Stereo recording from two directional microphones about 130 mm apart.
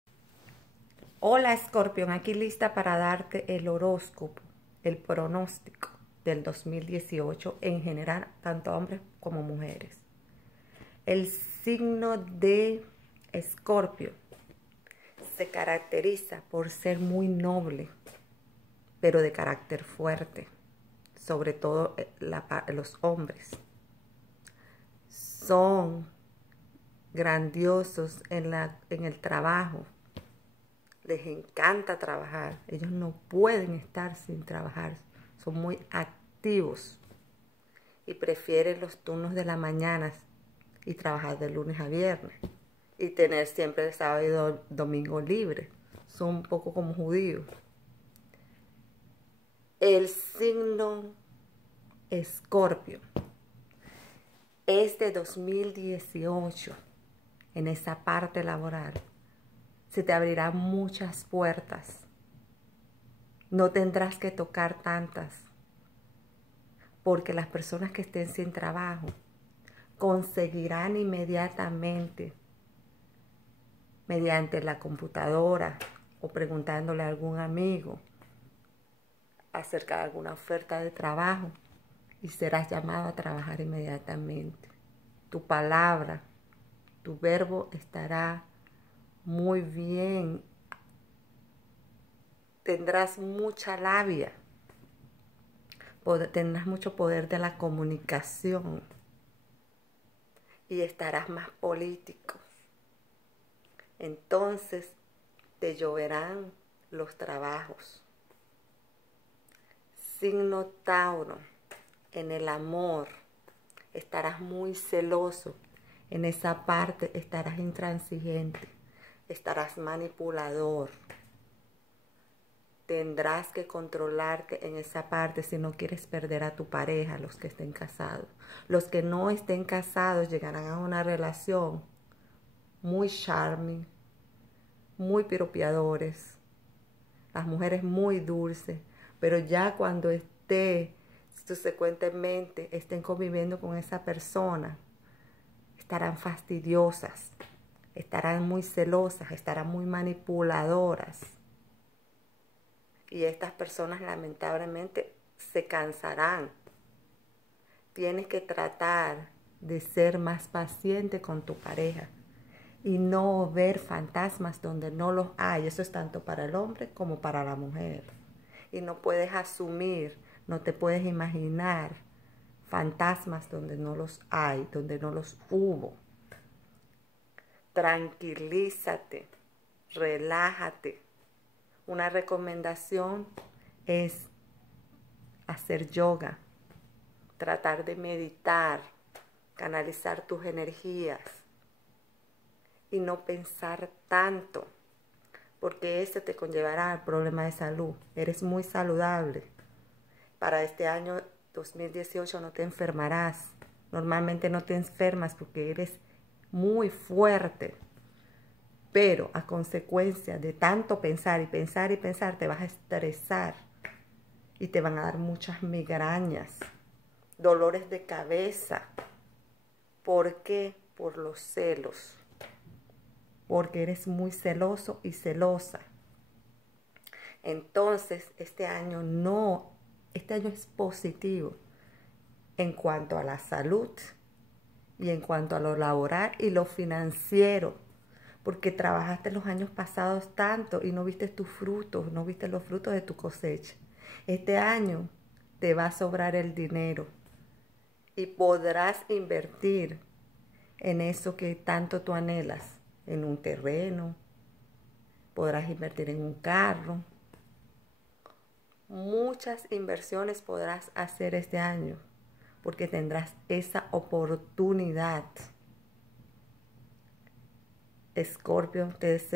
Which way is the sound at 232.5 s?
25° right (ahead or behind).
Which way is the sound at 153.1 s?
25° right (ahead or behind).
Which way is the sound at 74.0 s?
20° right (ahead or behind).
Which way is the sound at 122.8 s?
25° right (ahead or behind).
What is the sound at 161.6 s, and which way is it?
A woman's voice, 15° right (ahead or behind).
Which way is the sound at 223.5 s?
25° right (ahead or behind).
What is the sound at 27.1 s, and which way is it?
A woman's voice, 20° right (ahead or behind).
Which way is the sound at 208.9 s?
25° right (ahead or behind).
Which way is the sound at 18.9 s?
25° right (ahead or behind).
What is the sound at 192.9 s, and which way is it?
Speech, 25° right (ahead or behind).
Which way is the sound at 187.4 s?
25° right (ahead or behind).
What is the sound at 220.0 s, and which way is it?
Speech, 25° right (ahead or behind).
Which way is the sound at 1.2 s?
25° right (ahead or behind).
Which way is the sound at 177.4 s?
25° right (ahead or behind).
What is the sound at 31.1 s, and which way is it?
A woman's voice, 20° right (ahead or behind).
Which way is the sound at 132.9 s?
30° right (ahead or behind).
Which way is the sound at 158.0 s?
25° right (ahead or behind).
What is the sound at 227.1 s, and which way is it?
Speech, 25° right (ahead or behind).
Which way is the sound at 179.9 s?
25° right (ahead or behind).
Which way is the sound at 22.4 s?
20° right (ahead or behind).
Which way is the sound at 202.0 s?
25° right (ahead or behind).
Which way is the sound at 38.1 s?
25° right (ahead or behind).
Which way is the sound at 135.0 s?
30° right (ahead or behind).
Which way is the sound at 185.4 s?
25° right (ahead or behind).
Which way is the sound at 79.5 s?
20° right (ahead or behind).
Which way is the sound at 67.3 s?
25° right (ahead or behind).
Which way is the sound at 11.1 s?
20° right (ahead or behind).